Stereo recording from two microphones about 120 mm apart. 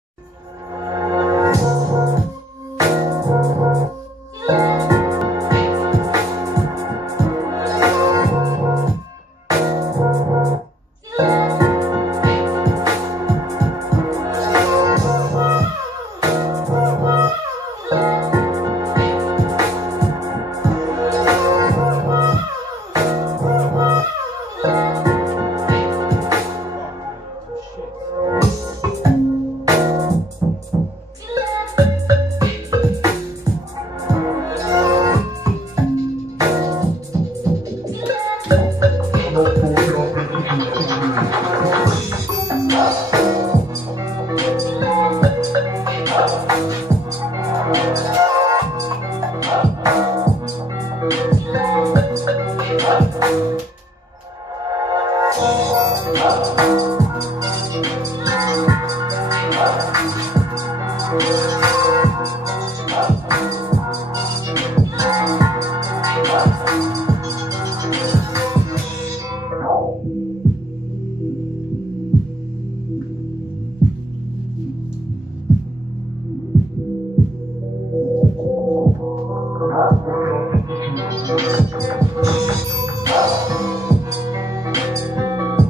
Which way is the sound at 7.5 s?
30° right (ahead or behind).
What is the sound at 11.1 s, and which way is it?
Music, 30° right (ahead or behind).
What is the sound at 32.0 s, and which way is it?
Music, 30° right (ahead or behind).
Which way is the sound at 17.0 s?
30° right (ahead or behind).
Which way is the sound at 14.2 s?
30° right (ahead or behind).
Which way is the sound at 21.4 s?
30° right (ahead or behind).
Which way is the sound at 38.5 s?
25° right (ahead or behind).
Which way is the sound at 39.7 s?
30° right (ahead or behind).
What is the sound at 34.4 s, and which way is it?
Music, 30° right (ahead or behind).